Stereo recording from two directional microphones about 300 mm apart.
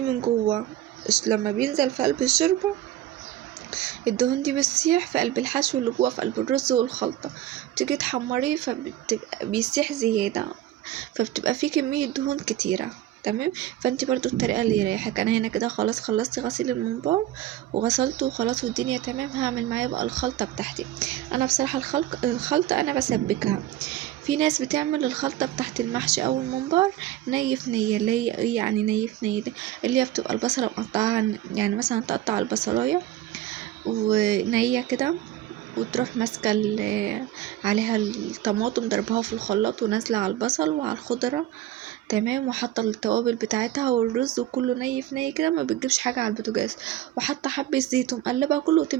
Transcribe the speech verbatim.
من جوه، بس لما بينزل في قلب الشوربة الدهون دي بتسيح في قلب الحشو اللي جوه في قلب الرز والخلطة، تيجي تحمريه فبتبقى بيسيح زيادة، فبتبقى فيه كمية دهون كتيرة. تمام. فانت برضو الطريقة اللي يريحك. انا هنا كده خلاص خلصت غسيل الممبار وغسلته وخلاص والدنيا تمام. هعمل معايا بقى الخلطة بتاعتي. انا بصراحة الخلق الخلطة انا بسبكها. في ناس بتعمل الخلطة بتاعت المحشي او الممبار ني في نية، اللي هي يعني ني في نية دي اللي هي بتبقى البصلة مقطعها، يعني مثلا تقطع البصلاية ونية كده وتروح ماسكة عليها الطماطم ضربها في الخلاط ونازلة على البصل وعلى الخضرة. تمام. وحاطه التوابل بتاعتها والرز وكله ني في ني كده، ما بتجيبش حاجه على البوتاجاز، وحاطه حبه زيت ومقلبها كله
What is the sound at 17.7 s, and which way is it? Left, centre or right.
Speech, right.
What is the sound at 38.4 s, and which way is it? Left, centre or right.
Speech, right.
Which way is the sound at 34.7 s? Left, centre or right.
Centre.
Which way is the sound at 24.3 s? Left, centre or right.
Right.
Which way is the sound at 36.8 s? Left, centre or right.
Right.